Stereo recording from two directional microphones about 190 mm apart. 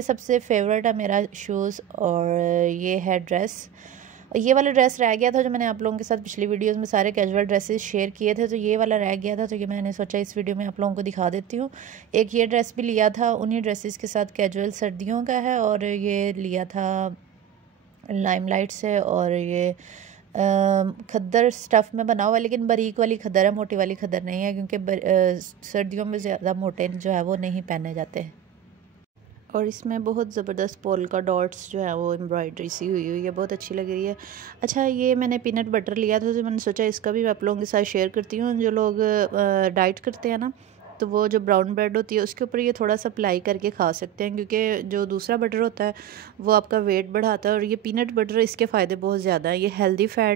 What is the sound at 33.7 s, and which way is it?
A woman's voice, 45° right (ahead or behind).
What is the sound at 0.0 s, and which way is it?
A woman's voice, 40° right (ahead or behind).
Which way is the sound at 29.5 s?
45° right (ahead or behind).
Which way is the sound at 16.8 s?
40° right (ahead or behind).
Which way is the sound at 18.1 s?
40° right (ahead or behind).